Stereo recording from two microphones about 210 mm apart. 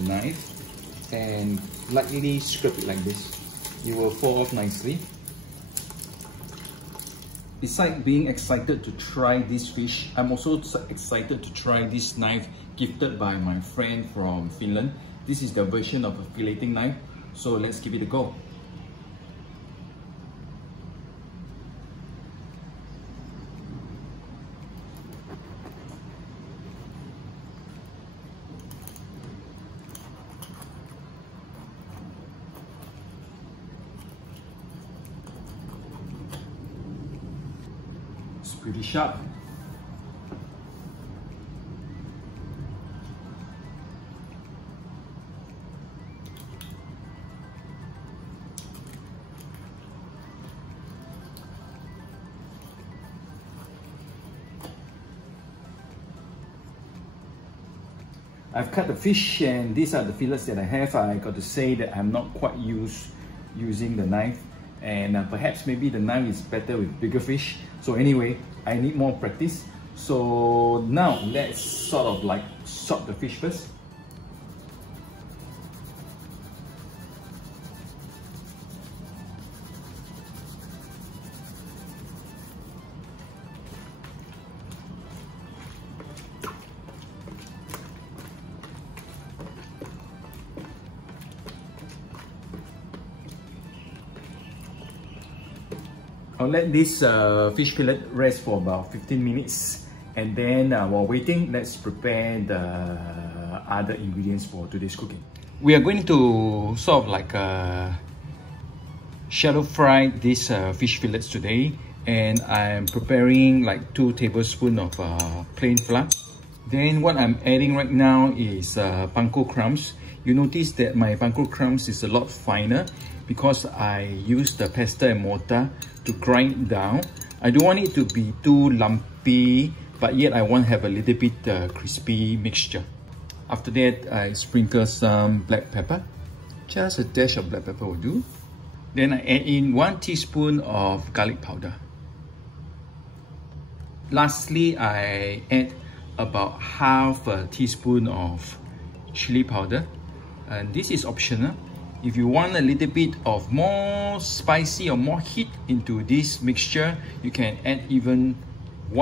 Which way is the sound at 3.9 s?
45° right (ahead or behind).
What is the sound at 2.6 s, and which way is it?
Speech, 40° right (ahead or behind).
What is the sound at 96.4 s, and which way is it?
Speech, 10° left (ahead or behind).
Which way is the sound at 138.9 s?
Centre (ahead or behind).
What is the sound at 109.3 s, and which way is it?
Speech, 5° right (ahead or behind).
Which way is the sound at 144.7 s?
5° left (ahead or behind).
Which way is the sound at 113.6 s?
10° right (ahead or behind).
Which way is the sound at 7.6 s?
30° left (ahead or behind).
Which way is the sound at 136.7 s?
20° right (ahead or behind).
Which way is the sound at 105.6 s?
5° right (ahead or behind).